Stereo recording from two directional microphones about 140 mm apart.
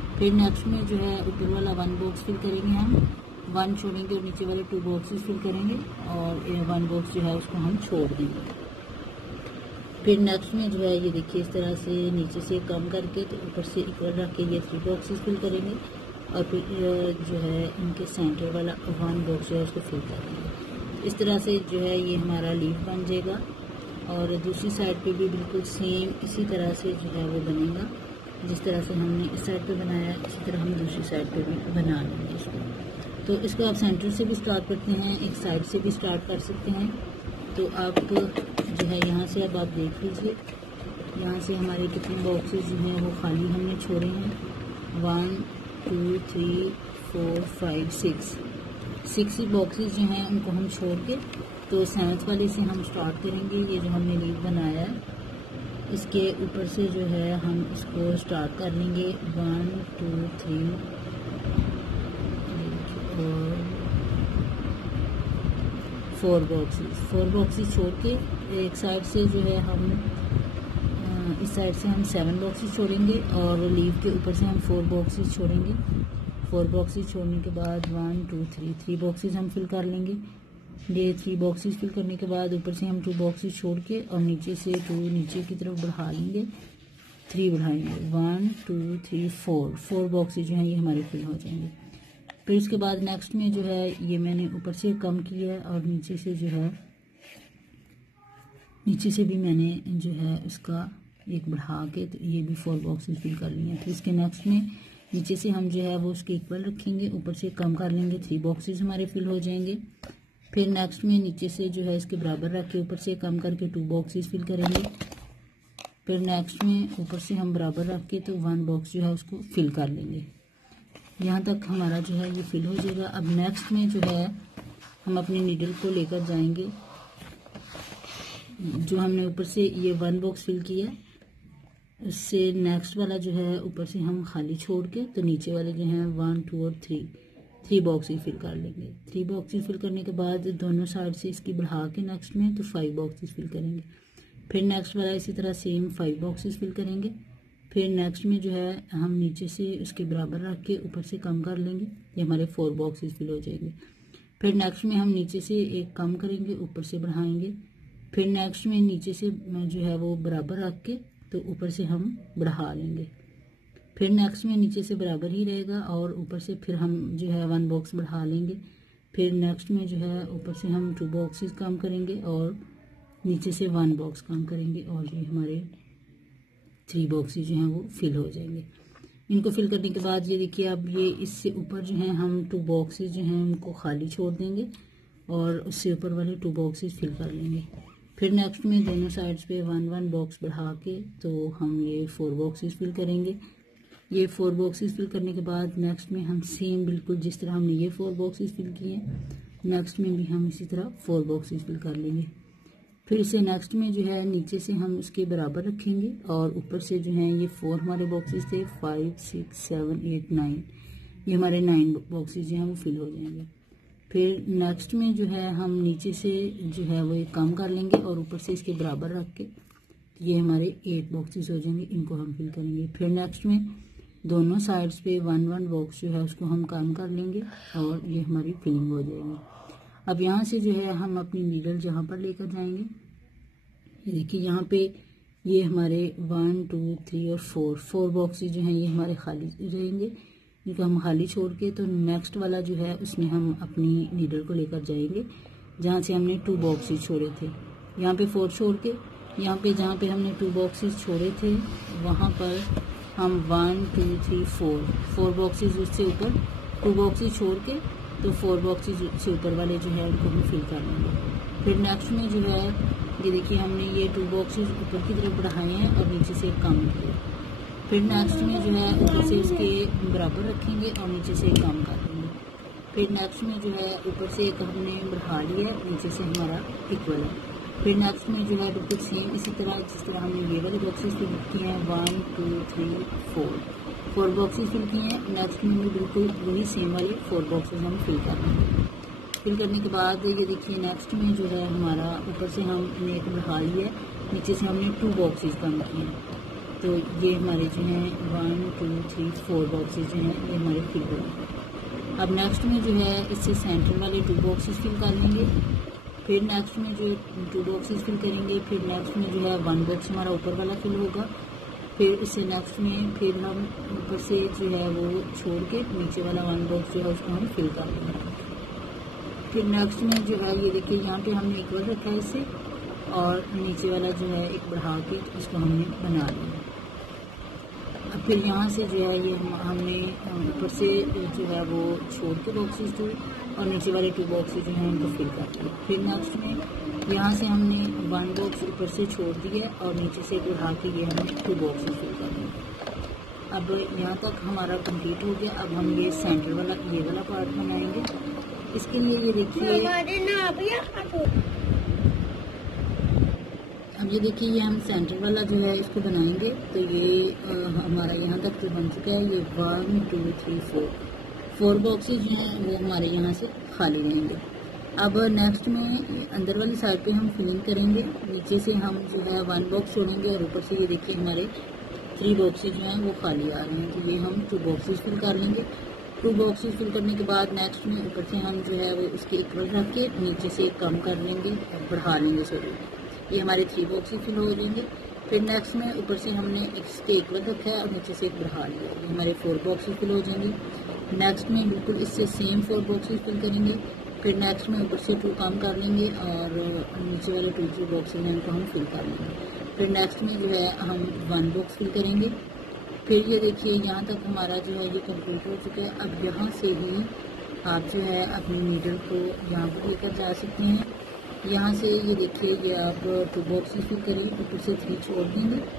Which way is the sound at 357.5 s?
20° right (ahead or behind).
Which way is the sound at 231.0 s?
20° right (ahead or behind).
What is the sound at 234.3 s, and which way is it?
Speech, 15° right (ahead or behind).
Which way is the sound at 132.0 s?
15° right (ahead or behind).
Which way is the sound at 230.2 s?
20° right (ahead or behind).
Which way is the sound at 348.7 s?
15° right (ahead or behind).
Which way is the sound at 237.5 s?
5° right (ahead or behind).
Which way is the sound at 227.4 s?
Centre (ahead or behind).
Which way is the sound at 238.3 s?
20° right (ahead or behind).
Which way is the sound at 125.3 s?
20° right (ahead or behind).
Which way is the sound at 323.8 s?
15° right (ahead or behind).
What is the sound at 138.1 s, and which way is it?
Speech, 10° right (ahead or behind).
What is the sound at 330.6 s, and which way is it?
Speech, 15° right (ahead or behind).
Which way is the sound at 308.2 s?
15° right (ahead or behind).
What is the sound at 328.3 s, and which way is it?
Speech, 20° right (ahead or behind).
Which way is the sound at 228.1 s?
15° right (ahead or behind).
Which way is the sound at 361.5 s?
35° right (ahead or behind).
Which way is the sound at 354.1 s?
35° right (ahead or behind).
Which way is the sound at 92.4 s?
15° right (ahead or behind).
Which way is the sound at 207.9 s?
15° right (ahead or behind).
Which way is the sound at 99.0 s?
15° right (ahead or behind).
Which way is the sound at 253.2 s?
15° right (ahead or behind).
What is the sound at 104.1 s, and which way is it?
Speech, 15° right (ahead or behind).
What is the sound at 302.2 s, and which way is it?
Speech, 15° right (ahead or behind).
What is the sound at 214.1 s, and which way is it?
Speech, 20° right (ahead or behind).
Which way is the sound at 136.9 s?
15° right (ahead or behind).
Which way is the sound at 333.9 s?
20° right (ahead or behind).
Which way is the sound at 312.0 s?
15° right (ahead or behind).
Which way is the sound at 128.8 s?
15° right (ahead or behind).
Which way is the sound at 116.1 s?
20° right (ahead or behind).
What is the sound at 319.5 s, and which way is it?
Speech, 15° right (ahead or behind).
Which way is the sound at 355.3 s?
20° right (ahead or behind).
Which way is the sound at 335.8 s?
15° right (ahead or behind).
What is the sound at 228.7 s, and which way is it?
Speech, centre (ahead or behind).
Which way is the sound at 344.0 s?
15° right (ahead or behind).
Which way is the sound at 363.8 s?
20° right (ahead or behind).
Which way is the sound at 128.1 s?
Centre (ahead or behind).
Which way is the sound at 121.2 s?
15° right (ahead or behind).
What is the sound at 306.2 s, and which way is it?
Speech, 15° right (ahead or behind).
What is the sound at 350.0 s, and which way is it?
Speech, centre (ahead or behind).